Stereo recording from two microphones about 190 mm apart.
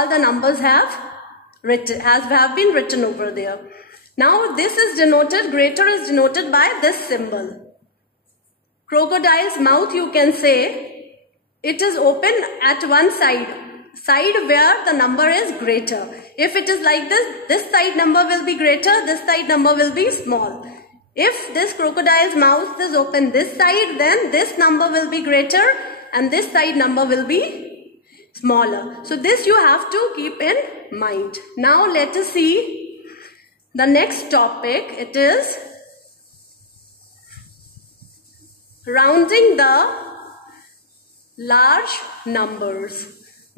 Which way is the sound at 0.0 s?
55° left (ahead or behind).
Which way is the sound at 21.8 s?
55° left (ahead or behind).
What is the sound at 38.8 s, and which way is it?
A woman's voice, 55° left (ahead or behind).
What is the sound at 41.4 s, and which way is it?
A woman's voice, 55° left (ahead or behind).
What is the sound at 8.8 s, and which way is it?
A woman's voice, 55° left (ahead or behind).